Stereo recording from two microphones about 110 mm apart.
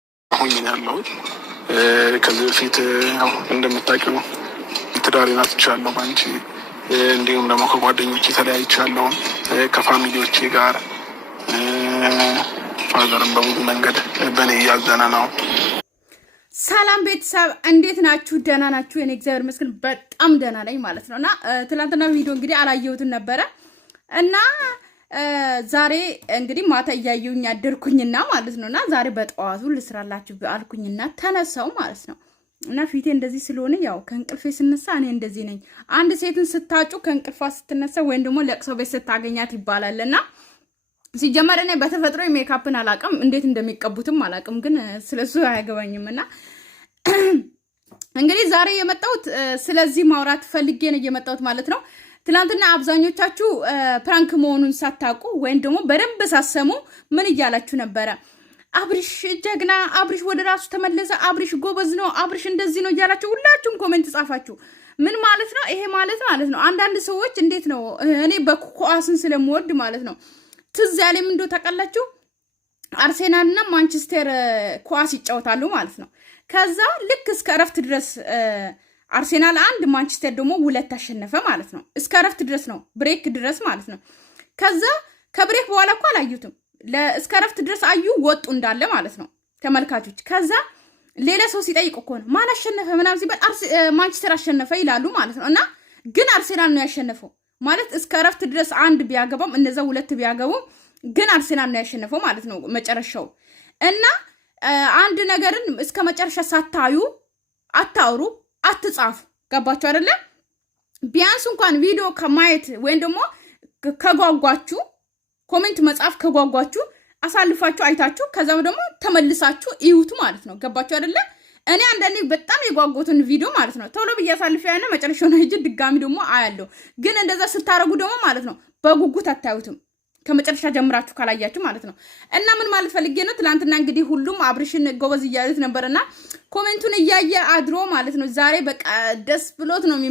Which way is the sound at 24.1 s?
20° left (ahead or behind).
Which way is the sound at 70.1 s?
35° left (ahead or behind).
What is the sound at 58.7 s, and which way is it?
A woman's voice, 30° left (ahead or behind).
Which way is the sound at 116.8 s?
25° left (ahead or behind).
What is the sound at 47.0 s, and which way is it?
Throat clearing, 25° left (ahead or behind).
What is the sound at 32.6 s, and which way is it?
A child's voice, 20° left (ahead or behind).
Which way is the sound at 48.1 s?
30° left (ahead or behind).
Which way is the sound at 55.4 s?
20° left (ahead or behind).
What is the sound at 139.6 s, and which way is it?
A woman's voice, 40° left (ahead or behind).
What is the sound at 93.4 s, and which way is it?
A woman's voice, 30° left (ahead or behind).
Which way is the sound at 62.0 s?
Centre (ahead or behind).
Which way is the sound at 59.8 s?
30° left (ahead or behind).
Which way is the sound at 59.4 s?
10° left (ahead or behind).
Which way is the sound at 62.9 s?
20° left (ahead or behind).